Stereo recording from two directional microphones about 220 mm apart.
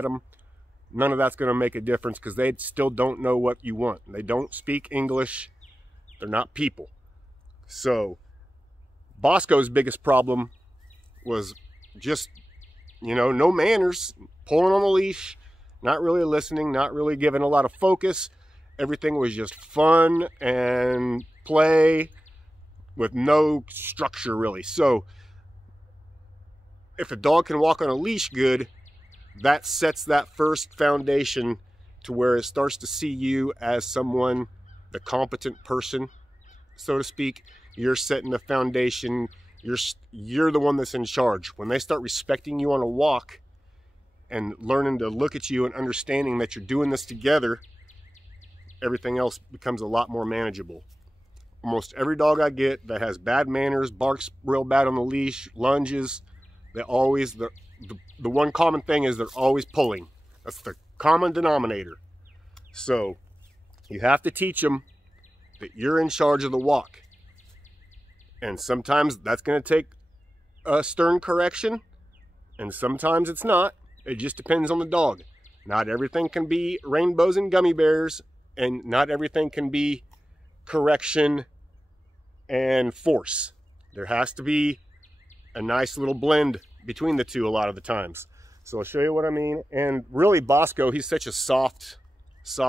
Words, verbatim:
them, none of that's going to make a difference because they still don't know what you want. They don't speak English. They're not people. So Bosco's biggest problem was just, you know, no manners, pulling on the leash, not really listening, not really giving a lot of focus. Everything was just fun and play with no structure really. So if a dog can walk on a leash good, that sets that first foundation to where it starts to see you as someone, the competent person, so to speak. You're setting the foundation. You're, you're the one that's in charge. When they start respecting you on a walk and learning to look at you and understanding that you're doing this together, everything else becomes a lot more manageable. Almost every dog I get that has bad manners, barks real bad on the leash, lunges, they always, the, the, the one common thing is they're always pulling. That's the common denominator. So you have to teach them that you're in charge of the walk. And sometimes that's going to take a stern correction, and sometimes it's not. It just depends on the dog. Not everything can be rainbows and gummy bears, and not everything can be correction and force. There has to be a nice little blend between the two a lot of the times. So I'll show you what I mean. And really Bosco, he's such a soft, soft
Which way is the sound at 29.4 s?
Centre (ahead or behind).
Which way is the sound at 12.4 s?
30° left (ahead or behind).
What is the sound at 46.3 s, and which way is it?
Speech, 5° right (ahead or behind).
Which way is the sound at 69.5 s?
5° right (ahead or behind).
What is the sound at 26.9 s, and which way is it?
Speech, 5° right (ahead or behind).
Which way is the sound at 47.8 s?
30° left (ahead or behind).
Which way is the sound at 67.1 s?
35° left (ahead or behind).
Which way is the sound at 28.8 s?
35° left (ahead or behind).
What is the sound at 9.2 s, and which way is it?
Speech, 5° right (ahead or behind).